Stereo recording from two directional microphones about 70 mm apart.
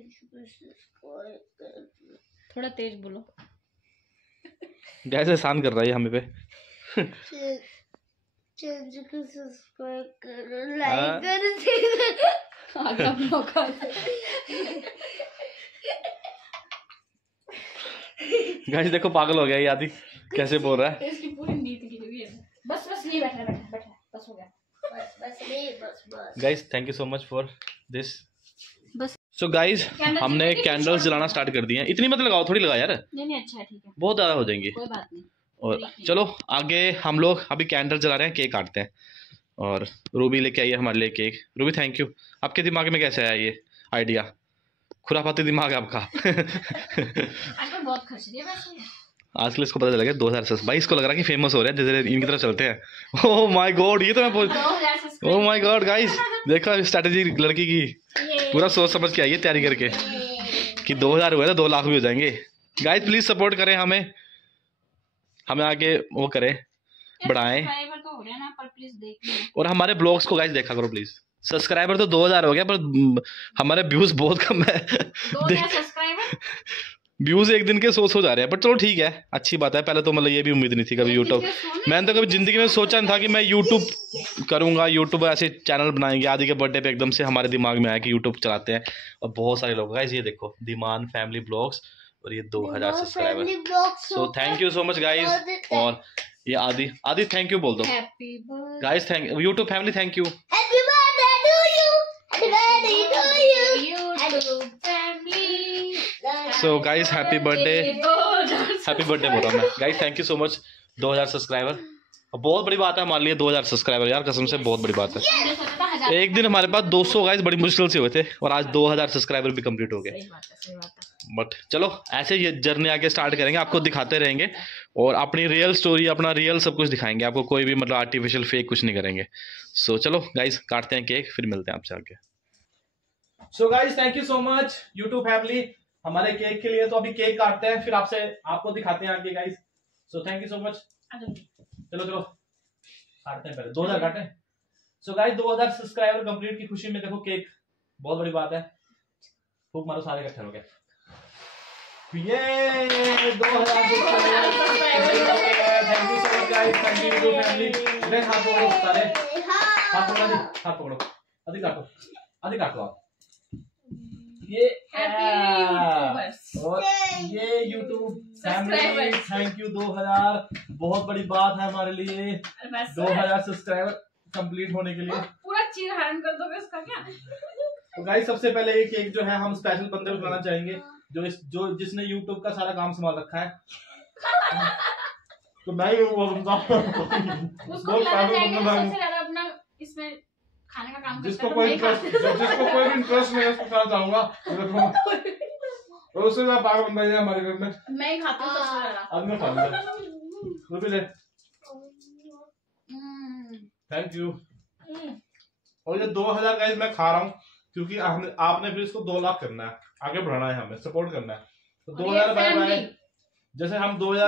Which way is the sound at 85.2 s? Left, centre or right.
Left.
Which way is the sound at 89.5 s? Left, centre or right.
Centre.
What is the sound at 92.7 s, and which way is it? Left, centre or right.
A man's voice, left.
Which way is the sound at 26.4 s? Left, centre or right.
Centre.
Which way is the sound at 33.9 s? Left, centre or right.
Centre.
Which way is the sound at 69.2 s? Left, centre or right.
Left.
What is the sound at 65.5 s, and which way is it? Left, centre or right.
Speech, left.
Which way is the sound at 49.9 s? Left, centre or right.
Centre.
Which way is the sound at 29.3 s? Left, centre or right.
Centre.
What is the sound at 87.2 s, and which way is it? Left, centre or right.
A man's voice, left.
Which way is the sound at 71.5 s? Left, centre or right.
Centre.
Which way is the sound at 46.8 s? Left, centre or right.
Centre.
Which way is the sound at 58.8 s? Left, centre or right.
Centre.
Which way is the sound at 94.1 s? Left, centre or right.
Centre.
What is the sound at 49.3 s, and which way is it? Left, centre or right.
A man's voice, left.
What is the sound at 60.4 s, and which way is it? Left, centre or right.
A man's voice, left.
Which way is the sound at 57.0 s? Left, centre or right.
Left.